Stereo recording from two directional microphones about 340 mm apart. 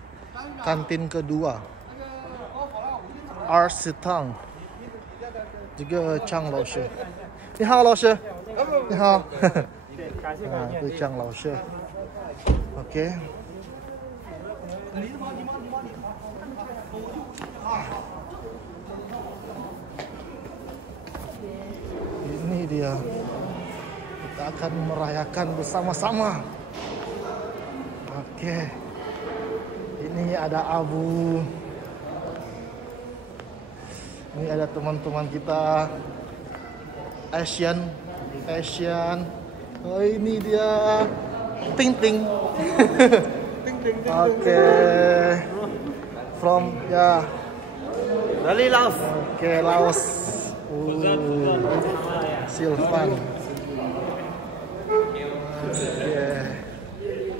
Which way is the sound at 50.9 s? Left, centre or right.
Left.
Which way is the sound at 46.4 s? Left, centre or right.
Centre.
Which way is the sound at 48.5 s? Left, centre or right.
Centre.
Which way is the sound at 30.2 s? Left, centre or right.
Centre.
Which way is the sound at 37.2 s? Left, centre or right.
Centre.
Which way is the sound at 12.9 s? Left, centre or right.
Centre.